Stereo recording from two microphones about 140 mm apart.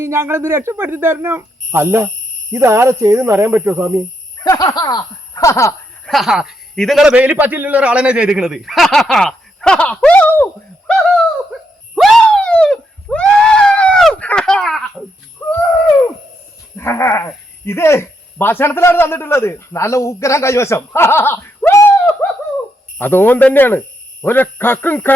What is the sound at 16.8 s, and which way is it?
Speech, 20° left (ahead or behind).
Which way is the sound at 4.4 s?
25° left (ahead or behind).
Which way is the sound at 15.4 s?
20° left (ahead or behind).